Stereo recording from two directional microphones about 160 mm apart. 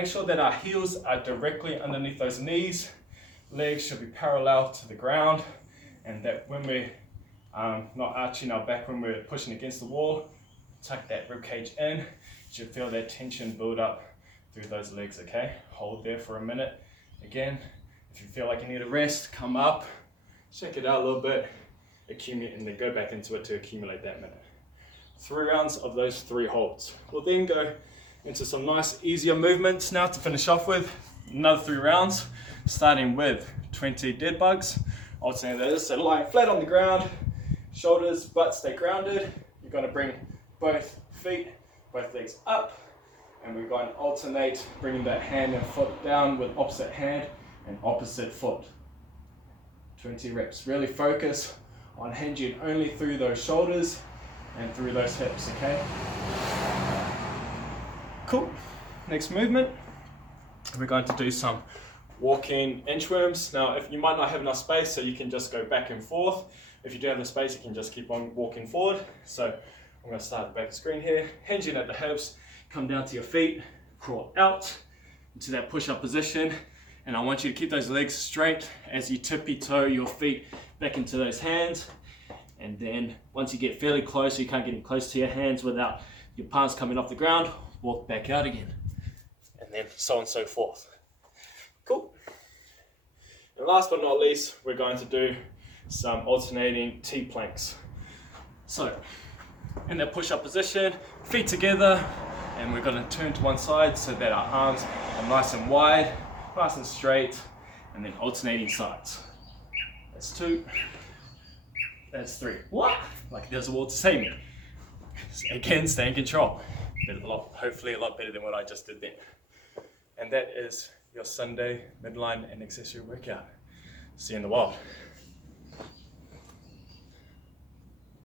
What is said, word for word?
Make sure that our heels are directly underneath those knees. Legs should be parallel to the ground, and that when we're um, not arching our back, when we're pushing against the wall, tuck that ribcage in. You should feel that tension build up through those legs, okay? Hold there for a minute. Again, if you feel like you need a rest, come up, check it out a little bit, accumulate, and then go back into it to accumulate that minute. Three rounds of those three holds. We'll then go into some nice easier movements now to finish off with. Another three rounds, starting with twenty dead bugs. Alternating those, so lying flat on the ground, shoulders, butt stay grounded. You're going to bring both feet, both legs up, and we're going to alternate, bringing that hand and foot down with opposite hand and opposite foot. twenty reps. Really focus on hinging only through those shoulders and through those hips, okay? Cool. Next movement, we're going to do some walking inchworms. Now, if you might not have enough space, so you can just go back and forth. If you do have the space, you can just keep on walking forward. So I'm going to start at the back of the screen here, hinging at the hips, come down to your feet, crawl out into that push-up position, and I want you to keep those legs straight as you tippy-toe your feet back into those hands. And then once you get fairly close, so you can't get close to your hands without your palms coming off the ground, walk back out again, and then so on and so forth. Cool. And last but not least, we're going to do some alternating T-planks. So, in that push-up position, feet together, and we're going to turn to one side so that our arms are nice and wide, nice and straight, and then alternating sides. That's two. That's three. What? Like there's a wall to save me. Again, stay in control. But a lot, hopefully a lot better than what I just did then. And that is your Sunday midline and accessory workout. See you in the wild.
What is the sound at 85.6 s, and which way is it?
Speech, 25° right (ahead or behind).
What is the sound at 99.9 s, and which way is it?
Speech, centre (ahead or behind).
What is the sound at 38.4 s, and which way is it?
Speech, 10° right (ahead or behind).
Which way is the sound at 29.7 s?
5° left (ahead or behind).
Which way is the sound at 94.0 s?
45° right (ahead or behind).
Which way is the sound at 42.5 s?
10° right (ahead or behind).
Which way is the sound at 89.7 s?
5° right (ahead or behind).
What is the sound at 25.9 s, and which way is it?
Speech, 30° left (ahead or behind).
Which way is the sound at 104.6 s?
Centre (ahead or behind).